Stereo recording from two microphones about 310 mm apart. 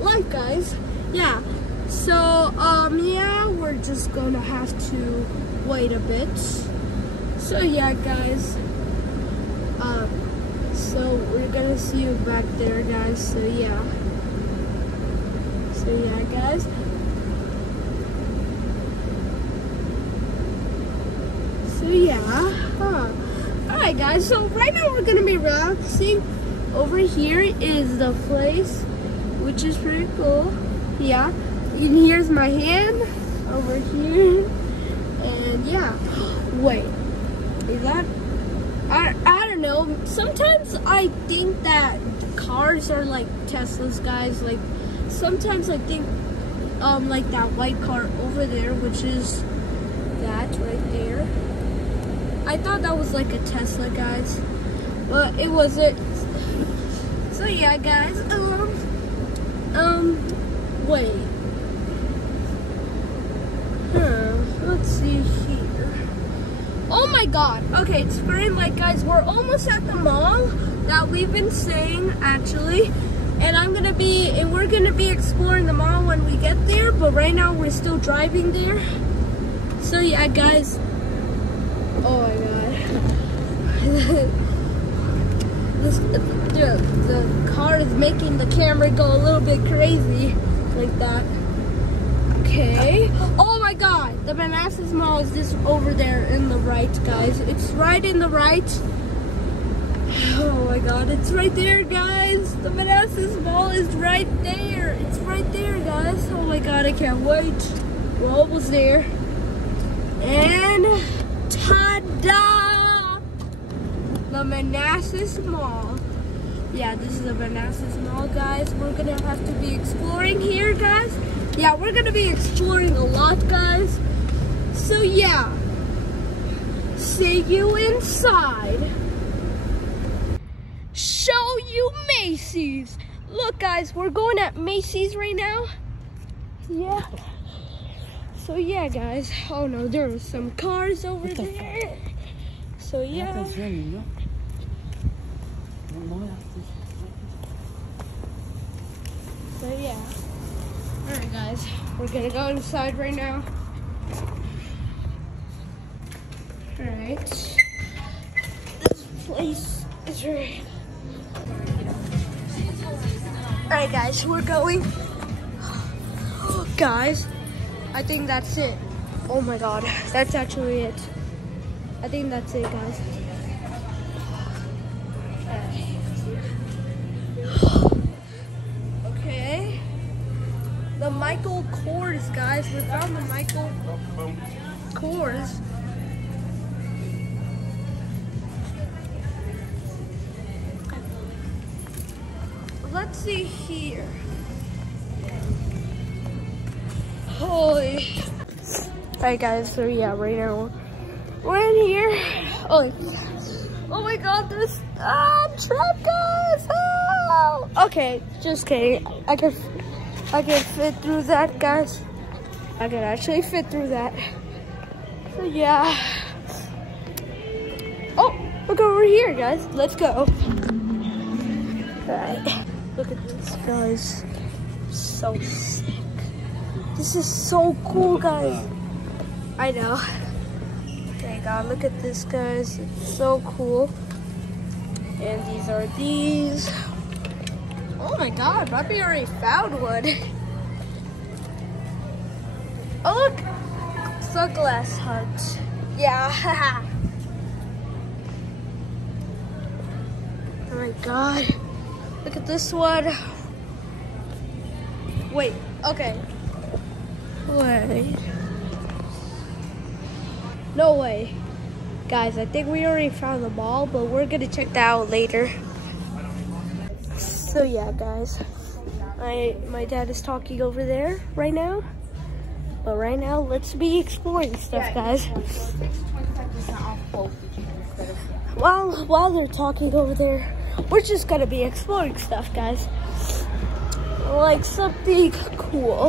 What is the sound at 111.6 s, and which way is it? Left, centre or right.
Child singing, left.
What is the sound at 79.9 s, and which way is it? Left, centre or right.
Speech, centre.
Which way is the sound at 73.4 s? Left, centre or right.
Centre.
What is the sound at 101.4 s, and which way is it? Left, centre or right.
Speech, centre.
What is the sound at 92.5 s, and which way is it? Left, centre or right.
Speech, centre.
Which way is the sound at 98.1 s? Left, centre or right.
Centre.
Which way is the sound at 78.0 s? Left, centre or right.
Centre.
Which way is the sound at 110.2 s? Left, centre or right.
Left.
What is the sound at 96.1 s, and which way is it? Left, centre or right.
Speech, centre.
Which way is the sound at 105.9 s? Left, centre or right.
Centre.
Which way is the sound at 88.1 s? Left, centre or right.
Centre.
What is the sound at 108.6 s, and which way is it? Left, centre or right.
Speech, centre.